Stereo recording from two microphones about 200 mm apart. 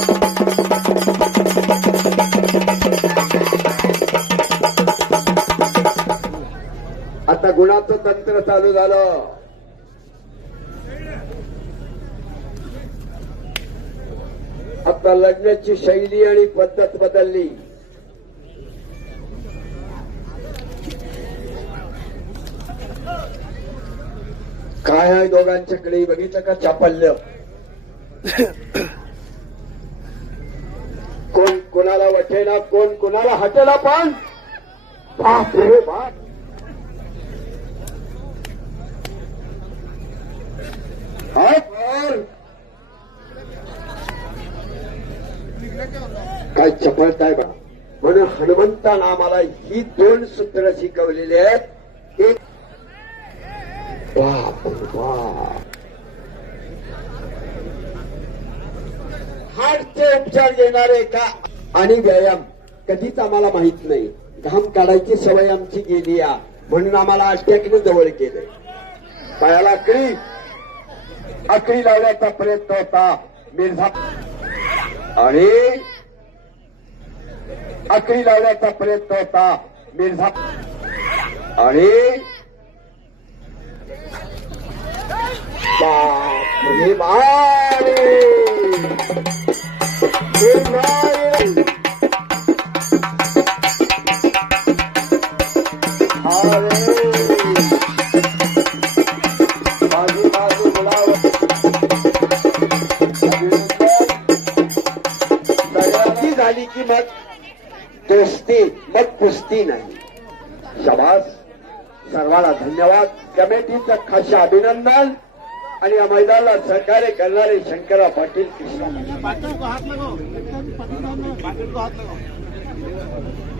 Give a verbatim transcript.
आता गुणाचं तंत्र चालू झालं. आता लढण्याची शैली आणि पद्धत बदलली. काय आहे दोघांच्याकडे बघितलं का? चापल्य. कोण कोणाला वठेना, कोण कोणाला हटेना. पण बाप रे बाप, काय चपळताय बा. म्हणून हनुमंतानं आम्हाला ही दोन सूत्र शिकवलेली आहेत. एक बाप बाप, हार्टचे उपचार घेणारे का आणि व्यायाम कधीच आम्हाला माहित नाही. घाम काढायची सवय आमची गेली या, म्हणून आम्हाला अटॅकने जवळ केले. पायाला आकडी आकडी लावण्याचा प्रयत्न होता मिर्झा, आणि आकडी लावण्याचा प्रयत्न होता मिर्झा, आणि बापरे बारे बाजू बाजू बोलावं. सगळ्यांची झाली की मग दोस्ती, मग कुस्ती नाही. शाबास, सर्वांना धन्यवाद. कमिटीचं खास अभिनंदन. आणि या मैदानाला सहकार्य करणारे शंकरराव पाटील कृष्णा.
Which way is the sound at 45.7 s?
25° left (ahead or behind).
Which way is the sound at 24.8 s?
55° left (ahead or behind).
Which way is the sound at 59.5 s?
65° left (ahead or behind).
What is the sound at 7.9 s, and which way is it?
A man's voice, 60° left (ahead or behind).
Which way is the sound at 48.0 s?
60° left (ahead or behind).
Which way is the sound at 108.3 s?
40° left (ahead or behind).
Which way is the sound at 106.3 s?
45° left (ahead or behind).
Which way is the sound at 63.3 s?
55° left (ahead or behind).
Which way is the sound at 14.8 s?
60° left (ahead or behind).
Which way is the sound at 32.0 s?
40° left (ahead or behind).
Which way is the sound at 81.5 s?
60° left (ahead or behind).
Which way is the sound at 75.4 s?
60° left (ahead or behind).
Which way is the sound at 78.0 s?
60° left (ahead or behind).